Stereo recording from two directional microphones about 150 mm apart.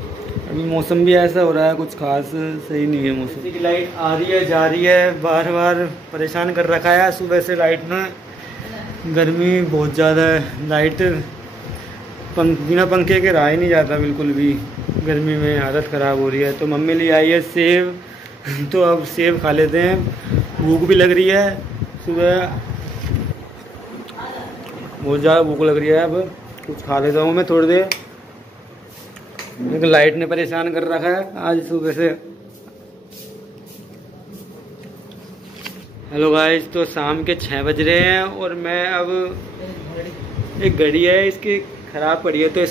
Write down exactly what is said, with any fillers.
अभी मौसम भी ऐसा हो रहा है, कुछ खास सही नहीं है मौसम। की लाइट आ रही है जा रही है, बार बार परेशान कर रखा है। सुबह से लाइट में गर्मी बहुत ज़्यादा है, लाइट पंख बिना पंखे के रहा ही नहीं जाता बिल्कुल भी, गर्मी में हालत ख़राब हो रही है। तो मम्मी ले आई है सेब, तो अब सेब खा लेते हैं, भूख भी लग रही है, सुबह बहुत ज़्यादा भूख लग रही है। अब कुछ खा लेता हूँ मैं थोड़ी देर, लेकिन लाइट ने परेशान कर रखा है आज सुबह से। हेलो गाइस, तो शाम के छः बज रहे हैं और मैं अब एक घड़ी है इसकी ख़राब पड़ी है तो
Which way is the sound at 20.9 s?
Centre (ahead or behind).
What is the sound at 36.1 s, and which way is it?
Speech, 5° left (ahead or behind).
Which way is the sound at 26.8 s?
15° left (ahead or behind).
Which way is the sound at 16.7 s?
15° left (ahead or behind).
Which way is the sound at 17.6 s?
Centre (ahead or behind).